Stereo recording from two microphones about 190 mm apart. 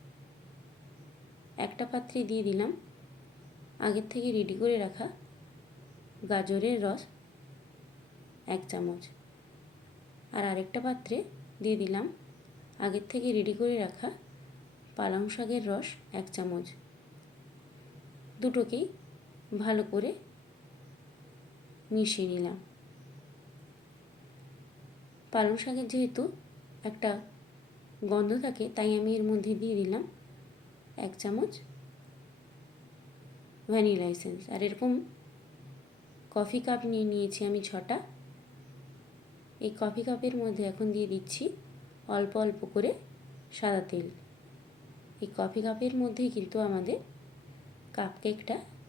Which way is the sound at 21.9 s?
20° left (ahead or behind).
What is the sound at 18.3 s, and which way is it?
A woman's voice, 20° left (ahead or behind).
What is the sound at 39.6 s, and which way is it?
A woman's voice, 25° left (ahead or behind).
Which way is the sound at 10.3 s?
25° left (ahead or behind).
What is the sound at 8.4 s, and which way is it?
A woman's voice, 25° left (ahead or behind).